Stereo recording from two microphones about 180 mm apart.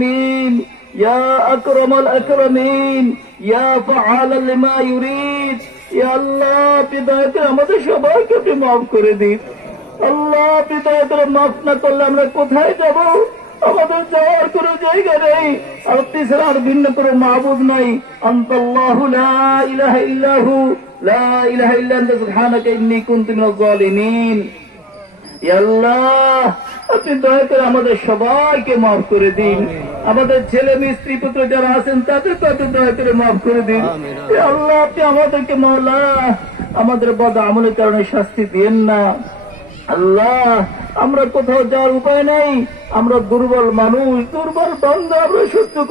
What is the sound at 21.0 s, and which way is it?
A man's voice, 55° right (ahead or behind).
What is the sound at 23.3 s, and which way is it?
A man's voice, 45° right (ahead or behind).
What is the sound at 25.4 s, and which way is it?
A man's voice, 40° right (ahead or behind).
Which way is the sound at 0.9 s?
40° right (ahead or behind).